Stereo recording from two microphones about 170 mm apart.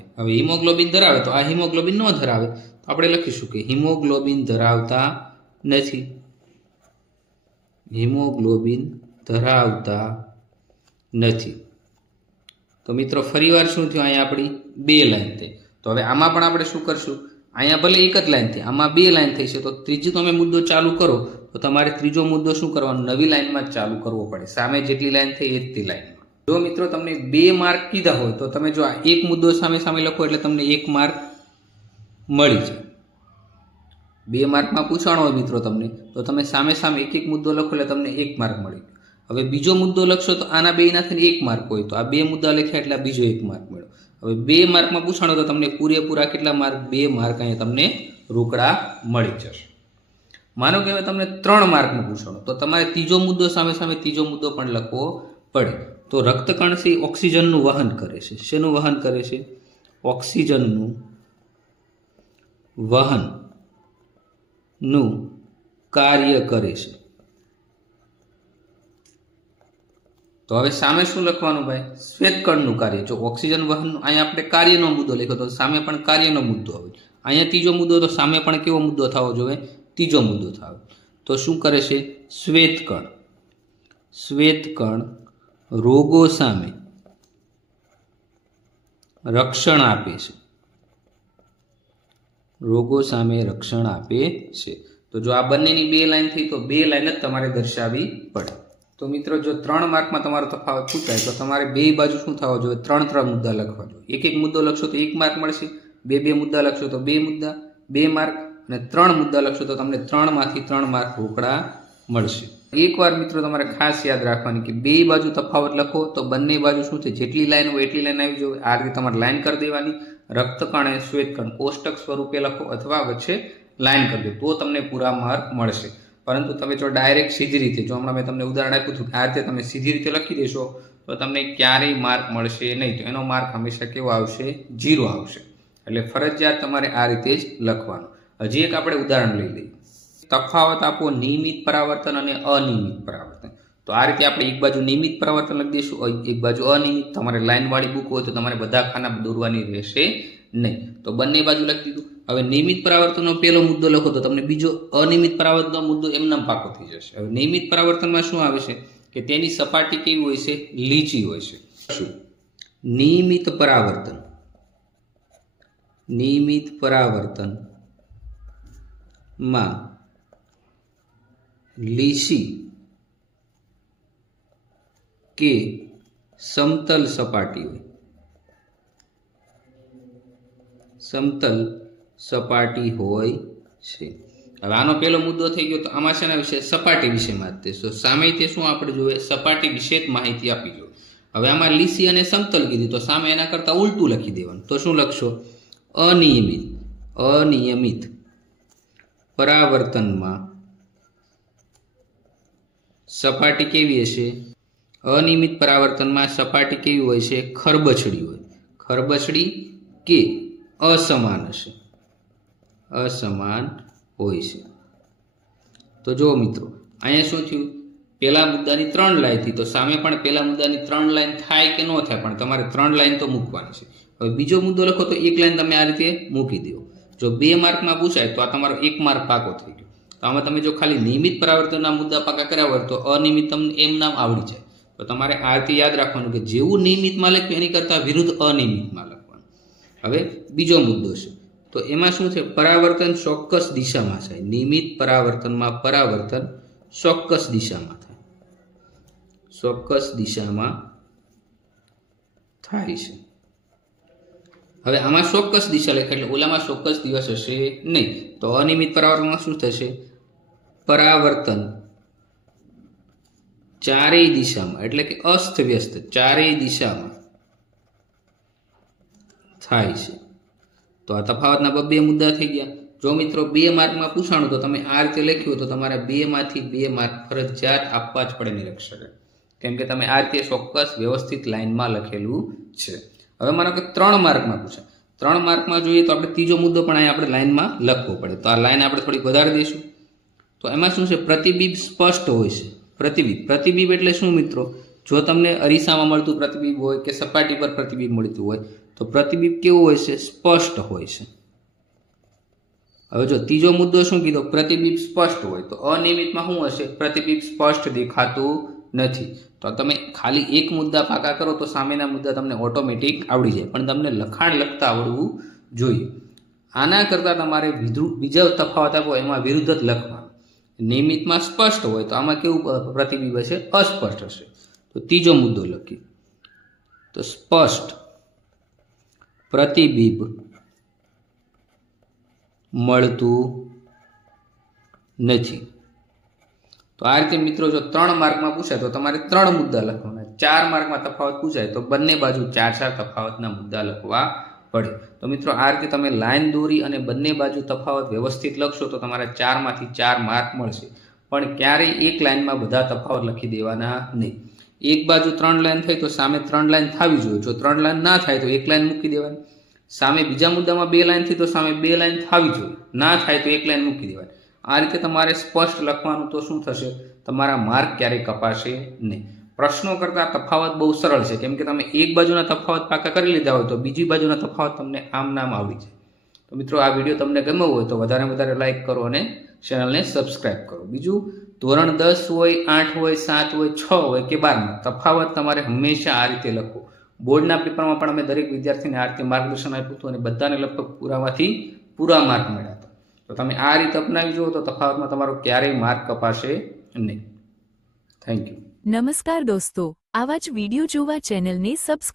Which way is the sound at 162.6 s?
70° right (ahead or behind).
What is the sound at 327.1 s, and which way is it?
A man's voice, 35° right (ahead or behind).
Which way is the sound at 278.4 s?
35° right (ahead or behind).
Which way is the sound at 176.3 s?
65° right (ahead or behind).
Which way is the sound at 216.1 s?
60° right (ahead or behind).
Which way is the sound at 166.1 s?
65° right (ahead or behind).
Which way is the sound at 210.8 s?
55° right (ahead or behind).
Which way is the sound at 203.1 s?
60° right (ahead or behind).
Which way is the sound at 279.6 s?
15° right (ahead or behind).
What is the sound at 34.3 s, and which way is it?
A man's voice, 20° right (ahead or behind).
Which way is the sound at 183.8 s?
65° right (ahead or behind).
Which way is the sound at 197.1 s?
60° right (ahead or behind).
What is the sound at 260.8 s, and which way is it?
A man's voice, 55° right (ahead or behind).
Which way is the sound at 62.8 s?
40° right (ahead or behind).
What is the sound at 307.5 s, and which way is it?
A man's voice, 15° right (ahead or behind).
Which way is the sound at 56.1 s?
45° right (ahead or behind).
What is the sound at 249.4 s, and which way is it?
A man's voice, 60° right (ahead or behind).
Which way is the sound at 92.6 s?
30° right (ahead or behind).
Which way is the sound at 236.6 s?
45° right (ahead or behind).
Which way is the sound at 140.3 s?
20° right (ahead or behind).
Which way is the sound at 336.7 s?
35° right (ahead or behind).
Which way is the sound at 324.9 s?
40° right (ahead or behind).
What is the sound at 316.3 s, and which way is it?
A man's voice, 20° right (ahead or behind).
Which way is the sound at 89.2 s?
35° right (ahead or behind).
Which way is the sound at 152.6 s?
50° right (ahead or behind).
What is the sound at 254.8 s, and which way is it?
A man's voice, 60° right (ahead or behind).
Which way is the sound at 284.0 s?
25° right (ahead or behind).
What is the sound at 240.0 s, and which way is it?
A man's voice, 55° right (ahead or behind).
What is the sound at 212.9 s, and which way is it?
Speech, 55° right (ahead or behind).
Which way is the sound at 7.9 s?
55° right (ahead or behind).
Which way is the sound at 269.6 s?
55° right (ahead or behind).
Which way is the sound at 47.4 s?
35° right (ahead or behind).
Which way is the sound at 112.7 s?
15° right (ahead or behind).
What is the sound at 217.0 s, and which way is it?
A man's voice, 50° right (ahead or behind).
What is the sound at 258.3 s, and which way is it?
A man's voice, 50° right (ahead or behind).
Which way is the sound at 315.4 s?
15° right (ahead or behind).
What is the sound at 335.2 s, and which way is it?
Speech, 35° right (ahead or behind).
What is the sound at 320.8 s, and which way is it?
A man's voice, 30° right (ahead or behind).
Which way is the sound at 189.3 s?
40° right (ahead or behind).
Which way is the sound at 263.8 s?
55° right (ahead or behind).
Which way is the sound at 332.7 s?
35° right (ahead or behind).